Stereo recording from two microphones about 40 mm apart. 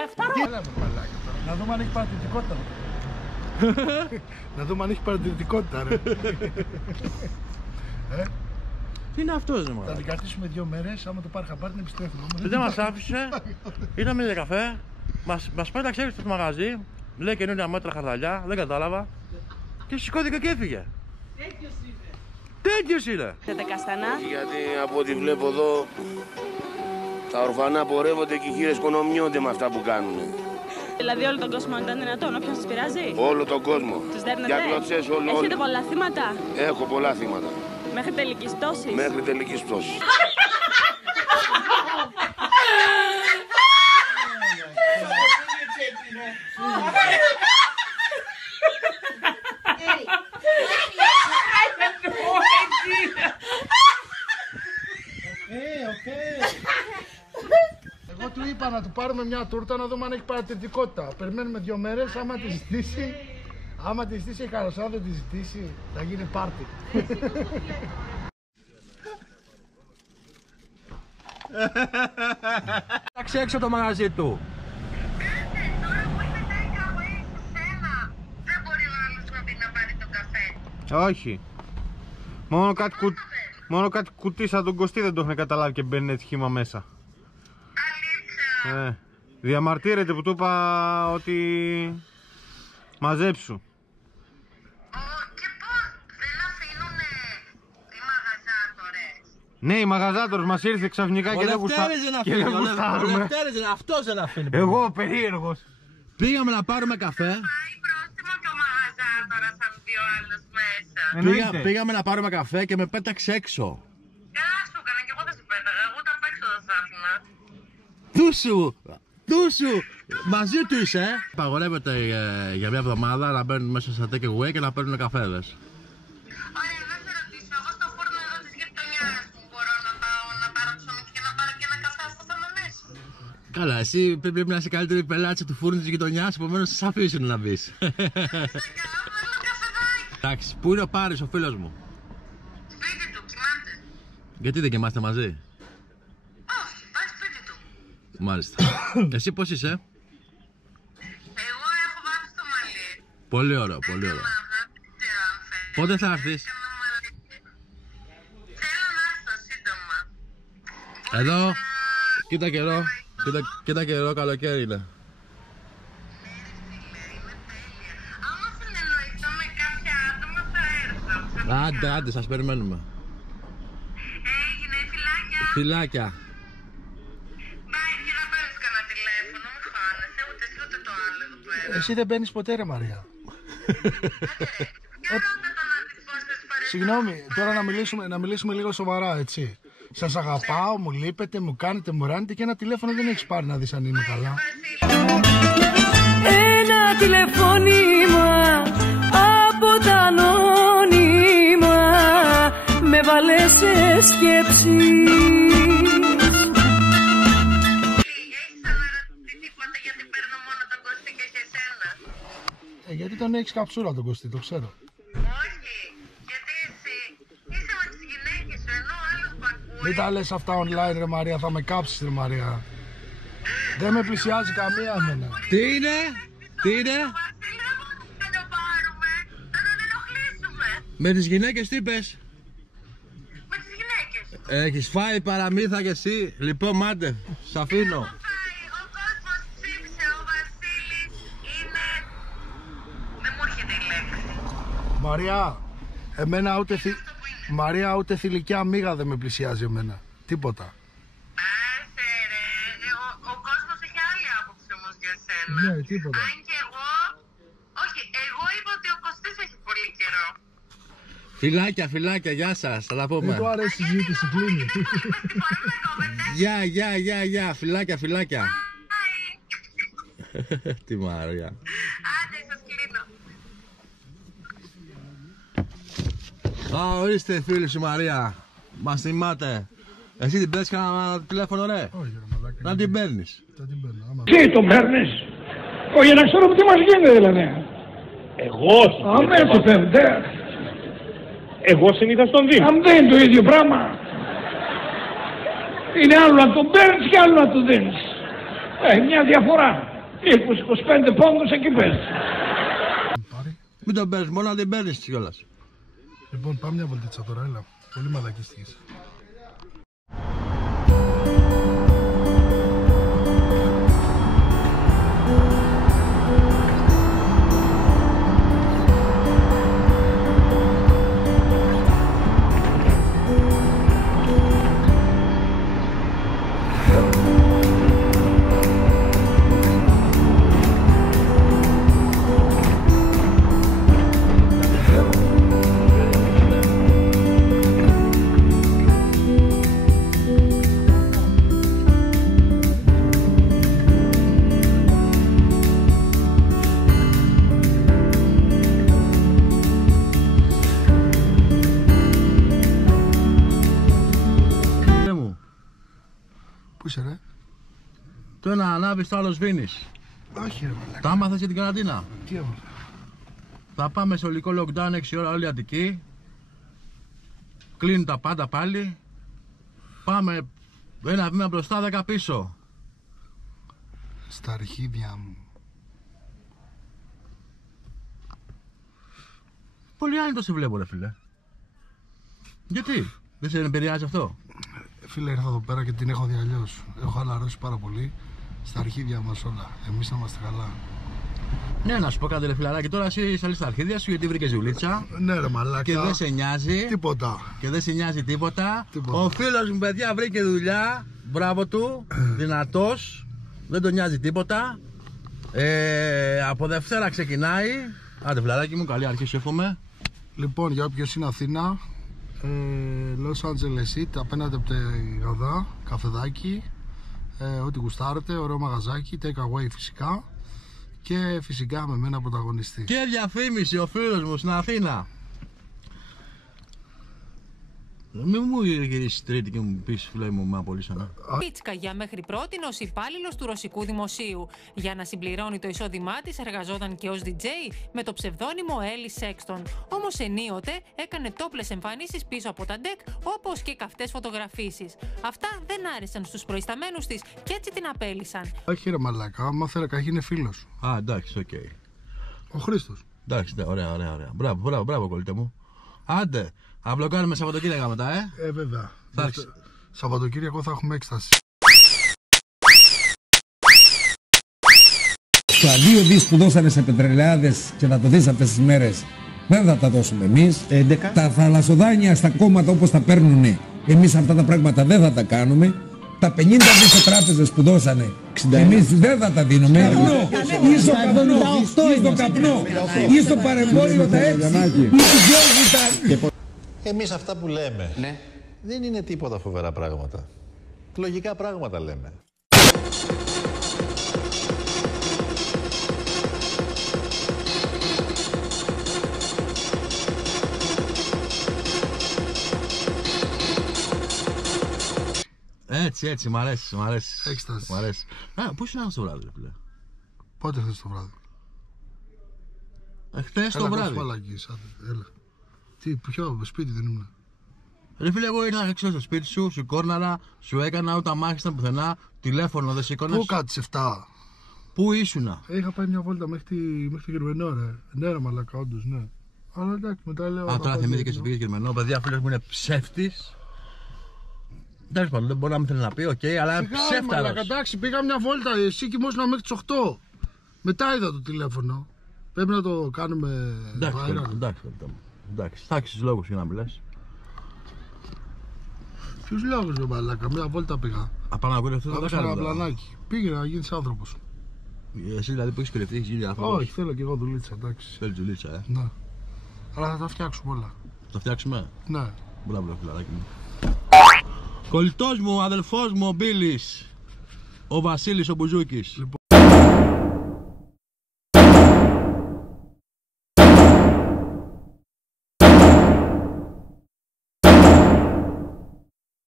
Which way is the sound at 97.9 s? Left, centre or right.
Centre.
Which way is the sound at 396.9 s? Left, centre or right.
Centre.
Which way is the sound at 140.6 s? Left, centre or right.
Left.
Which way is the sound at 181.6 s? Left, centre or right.
Left.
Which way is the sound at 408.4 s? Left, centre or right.
Centre.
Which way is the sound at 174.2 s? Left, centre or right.
Left.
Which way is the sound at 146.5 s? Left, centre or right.
Left.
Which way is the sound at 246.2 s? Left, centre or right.
Left.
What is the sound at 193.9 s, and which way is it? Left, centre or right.
Music, left.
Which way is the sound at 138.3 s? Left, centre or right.
Left.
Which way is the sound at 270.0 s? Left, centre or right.
Left.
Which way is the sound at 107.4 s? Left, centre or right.
Left.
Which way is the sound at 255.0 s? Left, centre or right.
Left.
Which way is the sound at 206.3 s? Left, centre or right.
Left.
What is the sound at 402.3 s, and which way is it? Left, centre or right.
Speech, centre.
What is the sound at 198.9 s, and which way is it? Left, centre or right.
Music, left.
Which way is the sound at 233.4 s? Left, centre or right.
Left.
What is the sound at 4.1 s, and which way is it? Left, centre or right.
Speech, left.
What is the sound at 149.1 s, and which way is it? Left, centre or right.
Speech, left.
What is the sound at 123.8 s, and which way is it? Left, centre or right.
Speech, left.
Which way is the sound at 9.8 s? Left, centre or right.
Left.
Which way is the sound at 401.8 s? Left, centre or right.
Left.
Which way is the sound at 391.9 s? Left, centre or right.
Left.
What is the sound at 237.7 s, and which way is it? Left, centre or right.
Vehicle, left.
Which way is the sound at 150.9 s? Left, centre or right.
Left.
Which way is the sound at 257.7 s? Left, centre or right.
Left.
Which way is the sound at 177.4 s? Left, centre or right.
Left.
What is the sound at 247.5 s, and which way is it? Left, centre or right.
Speech, left.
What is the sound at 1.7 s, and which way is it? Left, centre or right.
Speech, left.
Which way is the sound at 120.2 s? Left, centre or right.
Left.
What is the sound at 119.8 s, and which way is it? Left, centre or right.
Speech, left.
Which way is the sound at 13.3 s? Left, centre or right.
Centre.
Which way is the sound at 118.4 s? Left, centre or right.
Left.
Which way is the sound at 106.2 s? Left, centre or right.
Left.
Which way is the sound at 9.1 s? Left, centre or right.
Right.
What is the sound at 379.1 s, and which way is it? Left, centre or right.
Vehicle, left.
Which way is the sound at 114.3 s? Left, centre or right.
Left.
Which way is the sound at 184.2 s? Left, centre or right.
Centre.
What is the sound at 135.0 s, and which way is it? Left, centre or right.
Speech, left.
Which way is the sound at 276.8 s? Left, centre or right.
Left.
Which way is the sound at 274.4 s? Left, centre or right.
Left.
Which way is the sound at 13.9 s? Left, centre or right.
Left.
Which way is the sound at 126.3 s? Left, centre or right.
Left.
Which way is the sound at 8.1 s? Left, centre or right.
Left.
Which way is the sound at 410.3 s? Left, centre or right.
Centre.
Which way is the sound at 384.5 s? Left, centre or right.
Centre.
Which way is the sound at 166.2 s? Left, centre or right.
Centre.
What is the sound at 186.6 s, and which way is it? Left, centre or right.
Speech, centre.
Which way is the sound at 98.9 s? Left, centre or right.
Left.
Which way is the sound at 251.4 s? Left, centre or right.
Left.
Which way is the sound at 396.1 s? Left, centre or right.
Left.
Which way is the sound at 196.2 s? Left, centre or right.
Left.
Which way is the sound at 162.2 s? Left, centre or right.
Left.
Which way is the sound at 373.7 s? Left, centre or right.
Centre.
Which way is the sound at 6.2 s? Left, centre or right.
Left.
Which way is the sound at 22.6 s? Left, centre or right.
Left.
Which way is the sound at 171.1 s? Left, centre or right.
Centre.